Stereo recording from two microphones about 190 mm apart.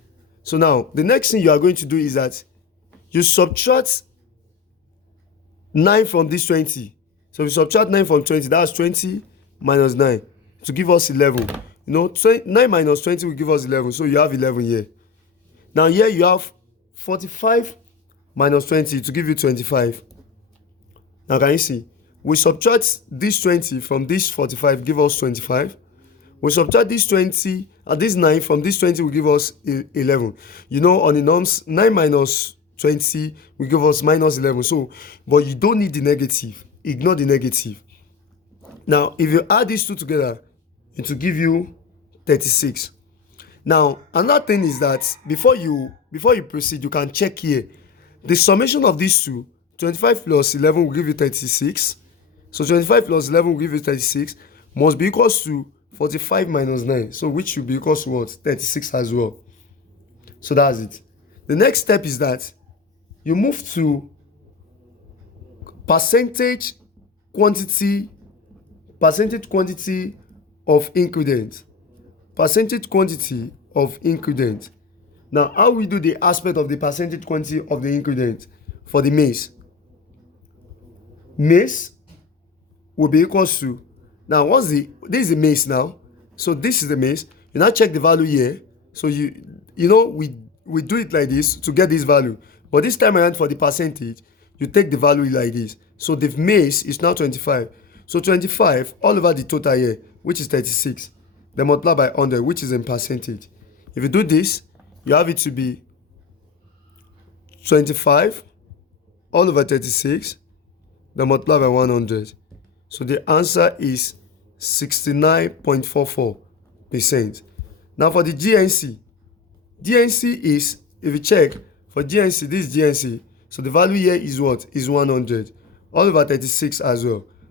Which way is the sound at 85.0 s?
50° left (ahead or behind).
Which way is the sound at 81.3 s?
45° left (ahead or behind).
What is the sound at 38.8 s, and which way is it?
Speech, 55° left (ahead or behind).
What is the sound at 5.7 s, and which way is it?
A man's voice, 55° left (ahead or behind).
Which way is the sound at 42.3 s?
55° left (ahead or behind).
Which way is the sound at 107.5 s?
55° left (ahead or behind).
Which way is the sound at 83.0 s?
50° left (ahead or behind).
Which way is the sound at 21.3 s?
50° left (ahead or behind).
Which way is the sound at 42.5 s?
55° left (ahead or behind).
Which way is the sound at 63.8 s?
45° left (ahead or behind).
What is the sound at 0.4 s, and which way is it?
Speech, 50° left (ahead or behind).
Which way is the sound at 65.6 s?
50° left (ahead or behind).